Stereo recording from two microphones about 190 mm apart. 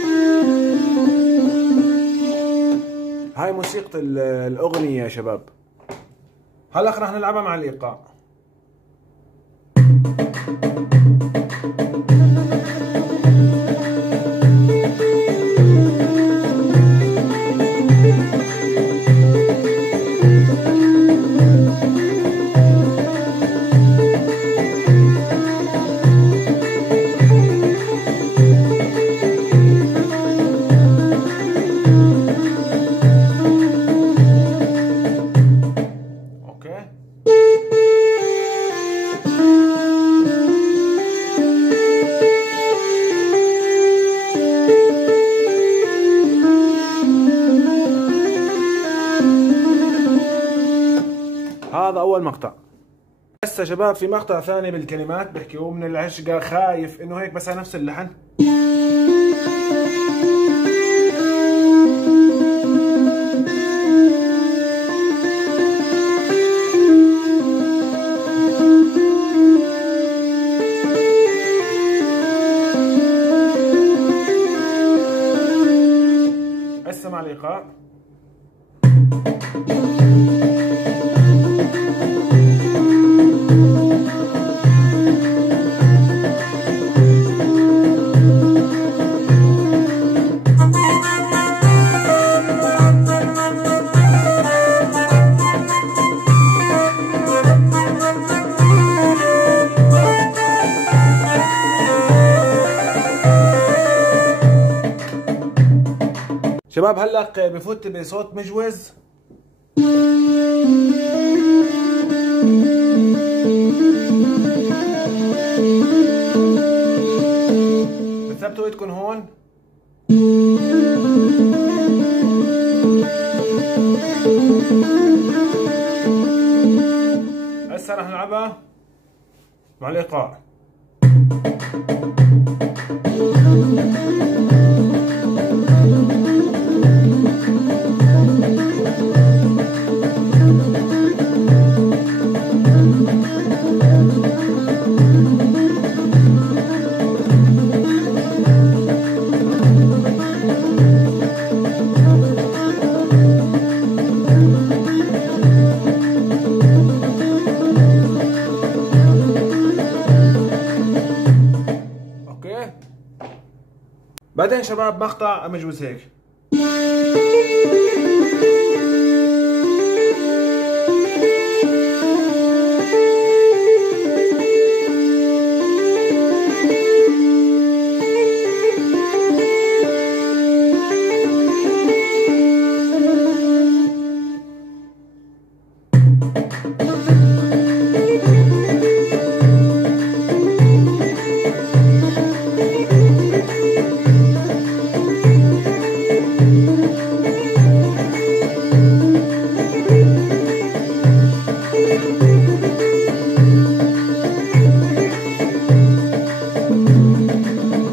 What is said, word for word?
هاي موسيقى الأغنية يا شباب. هلا راح نلعبها مع الإيقاع. هذا أول مقطع. هسه شباب في مقطع ثاني بالكلمات بحكي هو من العشقة خايف إنه هيك بس على نفس اللحن. هسه مع الإيقاع. شباب هلا بفوت بصوت مجوز. بثبتوا ايدكم هون. هسه رح نلعبها مع الايقاع. بعدين شباب مقطع مجوز هيك.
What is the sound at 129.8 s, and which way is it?
Speech, 15° right (ahead or behind).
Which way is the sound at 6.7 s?
15° right (ahead or behind).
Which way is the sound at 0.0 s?
10° left (ahead or behind).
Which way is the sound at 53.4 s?
10° right (ahead or behind).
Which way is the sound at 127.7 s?
10° right (ahead or behind).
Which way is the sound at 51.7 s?
5° right (ahead or behind).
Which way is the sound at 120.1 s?
10° left (ahead or behind).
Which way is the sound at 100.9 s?
10° left (ahead or behind).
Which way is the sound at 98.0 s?
10° left (ahead or behind).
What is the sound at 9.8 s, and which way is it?
Music, 10° left (ahead or behind).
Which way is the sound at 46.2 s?
10° left (ahead or behind).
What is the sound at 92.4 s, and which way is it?
Music, 10° left (ahead or behind).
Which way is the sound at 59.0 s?
10° left (ahead or behind).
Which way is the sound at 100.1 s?
10° right (ahead or behind).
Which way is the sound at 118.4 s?
5° right (ahead or behind).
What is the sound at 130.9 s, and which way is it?
Music, 10° left (ahead or behind).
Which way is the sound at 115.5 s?
10° left (ahead or behind).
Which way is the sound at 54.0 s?
30° right (ahead or behind).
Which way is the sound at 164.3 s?
20° right (ahead or behind).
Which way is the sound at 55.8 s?
10° right (ahead or behind).